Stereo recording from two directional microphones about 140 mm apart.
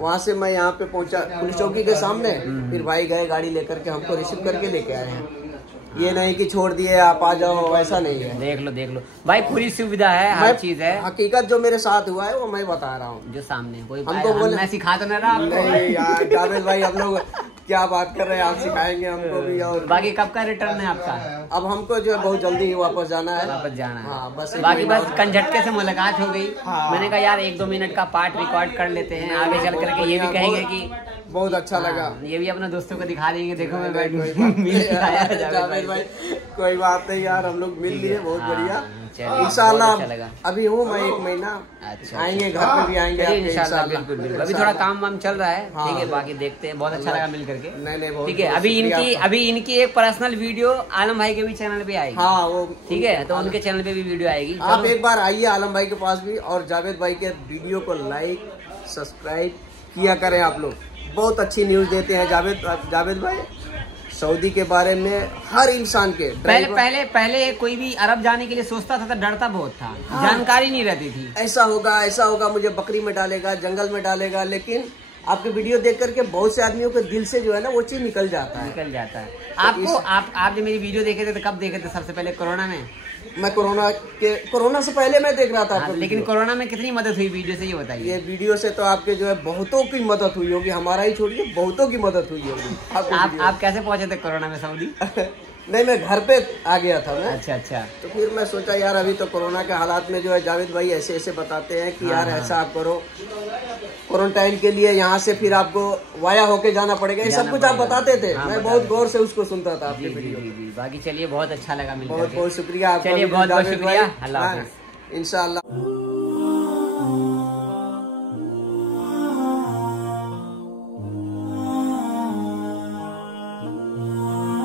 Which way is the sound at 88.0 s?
25° left (ahead or behind).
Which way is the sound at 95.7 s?
20° left (ahead or behind).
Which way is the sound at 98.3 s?
25° left (ahead or behind).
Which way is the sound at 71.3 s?
20° left (ahead or behind).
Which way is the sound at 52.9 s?
10° right (ahead or behind).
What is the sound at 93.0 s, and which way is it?
A woman's voice, 10° right (ahead or behind).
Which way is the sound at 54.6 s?
25° left (ahead or behind).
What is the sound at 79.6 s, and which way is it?
Speech, 10° right (ahead or behind).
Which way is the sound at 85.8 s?
10° right (ahead or behind).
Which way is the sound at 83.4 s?
20° left (ahead or behind).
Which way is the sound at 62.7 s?
20° left (ahead or behind).